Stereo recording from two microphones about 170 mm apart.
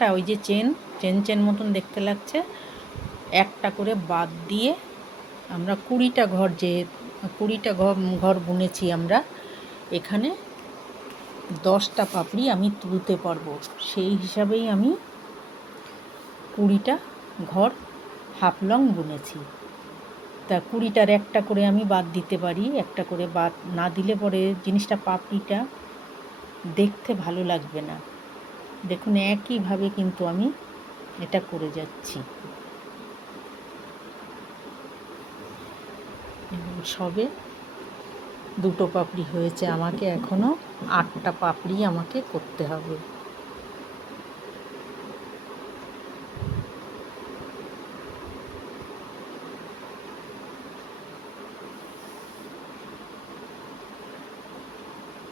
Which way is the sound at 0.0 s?
Centre (ahead or behind).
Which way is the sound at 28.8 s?
45° left (ahead or behind).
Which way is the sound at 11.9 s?
5° left (ahead or behind).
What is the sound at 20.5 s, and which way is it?
Speech, 5° left (ahead or behind).